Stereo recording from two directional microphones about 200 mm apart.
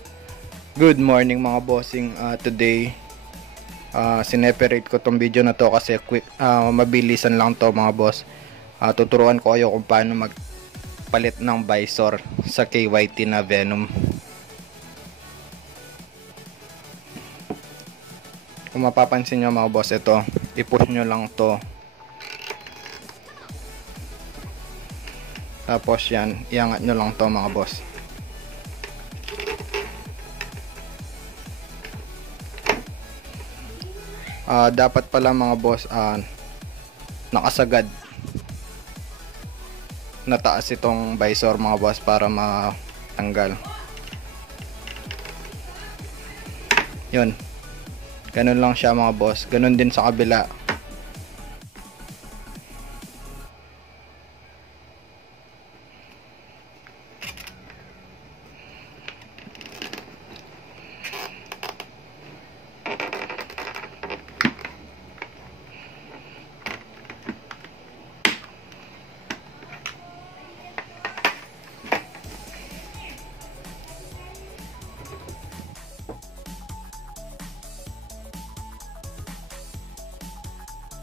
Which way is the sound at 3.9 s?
45° right (ahead or behind).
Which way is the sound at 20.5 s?
50° right (ahead or behind).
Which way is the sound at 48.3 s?
45° right (ahead or behind).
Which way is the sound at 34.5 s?
40° right (ahead or behind).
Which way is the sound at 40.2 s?
45° right (ahead or behind).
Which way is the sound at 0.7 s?
40° right (ahead or behind).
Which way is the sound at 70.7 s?
5° left (ahead or behind).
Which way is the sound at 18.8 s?
50° right (ahead or behind).